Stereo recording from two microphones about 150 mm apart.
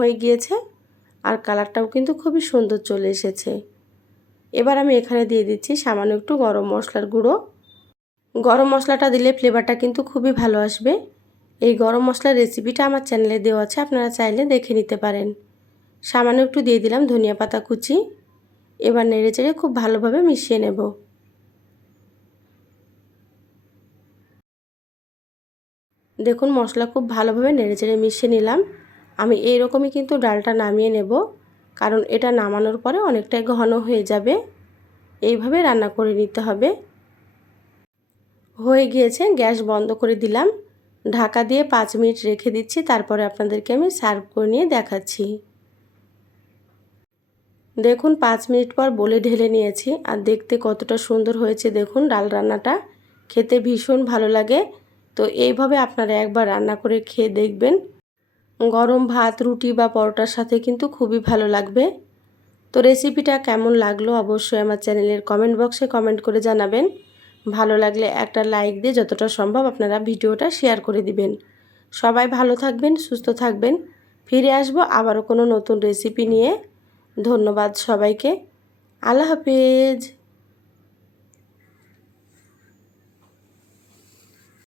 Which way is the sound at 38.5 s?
20° left (ahead or behind).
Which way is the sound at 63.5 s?
25° left (ahead or behind).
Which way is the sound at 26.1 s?
20° left (ahead or behind).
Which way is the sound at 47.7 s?
25° left (ahead or behind).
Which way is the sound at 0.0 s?
20° left (ahead or behind).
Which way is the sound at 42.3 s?
25° left (ahead or behind).